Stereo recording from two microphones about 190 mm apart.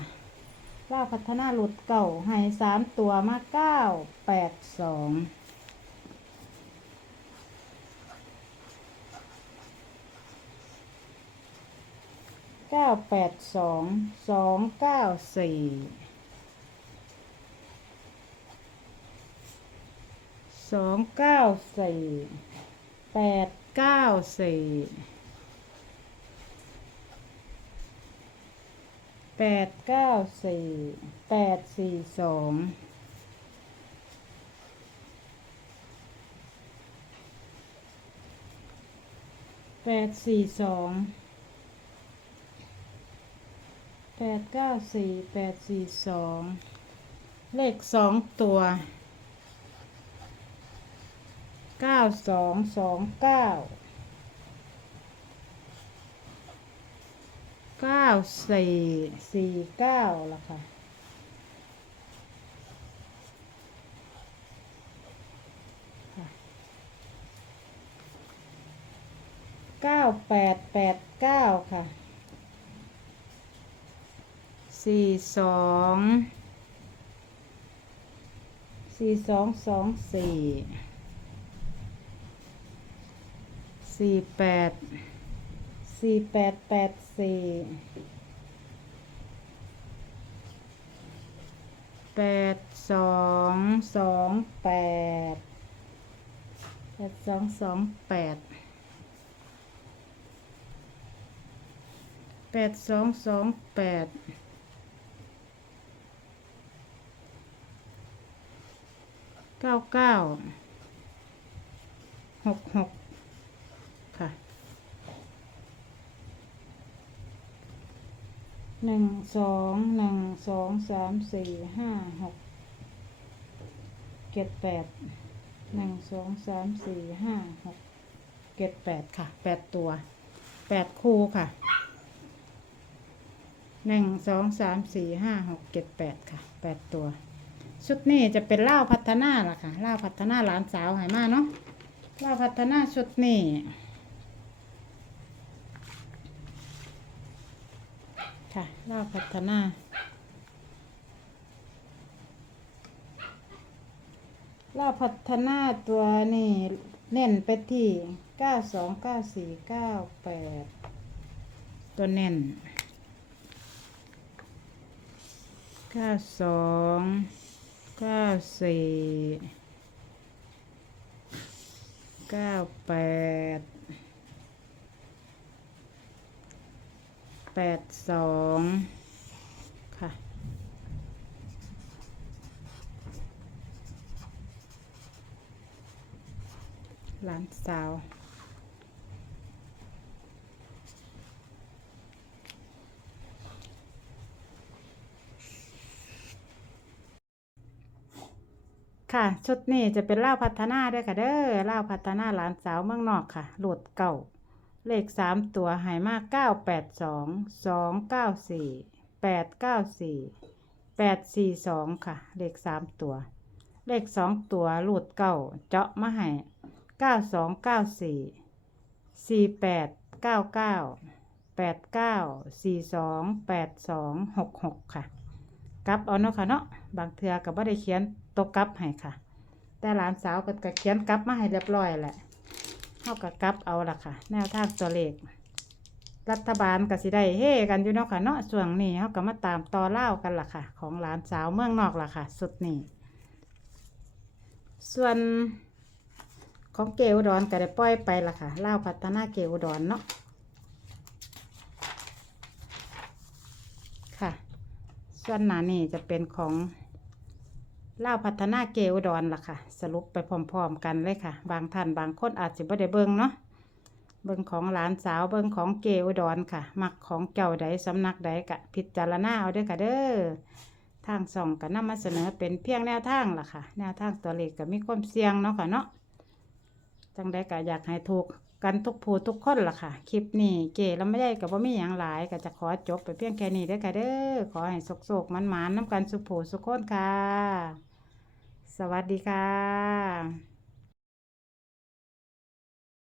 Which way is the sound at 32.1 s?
35° left (ahead or behind).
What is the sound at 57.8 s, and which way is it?
Speech, 55° left (ahead or behind).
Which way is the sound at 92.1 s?
60° left (ahead or behind).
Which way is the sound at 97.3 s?
35° left (ahead or behind).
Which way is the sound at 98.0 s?
50° left (ahead or behind).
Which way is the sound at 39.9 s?
30° left (ahead or behind).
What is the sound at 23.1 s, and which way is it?
Speech, 25° left (ahead or behind).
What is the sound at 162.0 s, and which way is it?
Speech, 50° left (ahead or behind).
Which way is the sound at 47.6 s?
25° left (ahead or behind).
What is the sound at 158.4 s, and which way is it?
Speech, 20° left (ahead or behind).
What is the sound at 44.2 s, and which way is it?
Speech, 30° left (ahead or behind).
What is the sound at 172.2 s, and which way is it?
Speech, 55° left (ahead or behind).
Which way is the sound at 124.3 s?
25° left (ahead or behind).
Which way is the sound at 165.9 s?
55° left (ahead or behind).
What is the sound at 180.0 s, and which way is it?
Speech, 55° left (ahead or behind).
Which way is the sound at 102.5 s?
50° left (ahead or behind).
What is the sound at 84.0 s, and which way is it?
Speech, 60° left (ahead or behind).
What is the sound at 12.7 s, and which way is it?
Speech, 20° left (ahead or behind).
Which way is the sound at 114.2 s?
60° left (ahead or behind).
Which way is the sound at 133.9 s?
40° left (ahead or behind).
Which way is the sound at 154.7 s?
25° left (ahead or behind).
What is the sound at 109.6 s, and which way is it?
Speech, 60° left (ahead or behind).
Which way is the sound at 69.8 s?
30° left (ahead or behind).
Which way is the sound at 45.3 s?
25° left (ahead or behind).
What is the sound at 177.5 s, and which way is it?
Speech, 55° left (ahead or behind).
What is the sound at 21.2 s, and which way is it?
Speech, 35° left (ahead or behind).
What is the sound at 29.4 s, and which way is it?
A woman's voice, 40° left (ahead or behind).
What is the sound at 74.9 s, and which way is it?
Speech, 60° left (ahead or behind).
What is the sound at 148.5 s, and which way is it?
Speech, 30° left (ahead or behind).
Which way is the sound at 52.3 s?
30° left (ahead or behind).